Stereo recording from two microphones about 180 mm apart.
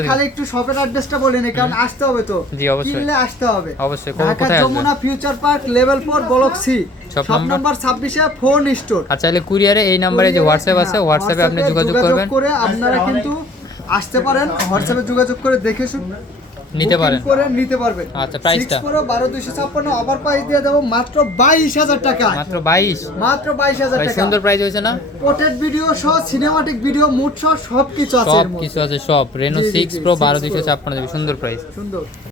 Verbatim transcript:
খালি একটু শপের অ্যাড্রেসটা বলেন কারণ আসতে হবে তো। জি অবশ্যই, কিনলে আসতে হবে অবশ্যই। Dhaka Jamuna future park level four block C shop number ছাব্বিশ এ ফোন স্টোর। আচ্ছা তাহলে কুরিয়ারে এই নম্বরে যে হোয়াটসঅ্যাপ আছে হোয়াটসঅ্যাপে আপনি যোগাযোগ করবেন করে আপনারা কিন্তু আসতে পারেন, হোয়াটসঅ্যাপে যোগাযোগ করে দেখে নিতে পারেন করে নিতে পারবেন। আচ্ছা প্রাইসটা পুরো বারো দুইশো ছাপ্পান্ন অফার প্রাইস দিয়ে দেব মাত্র বাইশ হাজার টাকা। মাত্র বাইশ মাত্র বাইশ হাজার টাকা। সুন্দর প্রাইস হইছে না? পোর্ট্রেট ভিডিও সহ সিনেমাটিক ভিডিও মুড সহ সবকিছু আছে, সবকিছু আছে সব। রেনো সিক্স প্রো বারো দুইশো ছাপ্পান্ন সুন্দর প্রাইস সুন্দর।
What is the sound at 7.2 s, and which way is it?
Speech, 20° left (ahead or behind).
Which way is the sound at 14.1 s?
15° left (ahead or behind).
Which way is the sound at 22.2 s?
20° left (ahead or behind).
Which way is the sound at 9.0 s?
20° left (ahead or behind).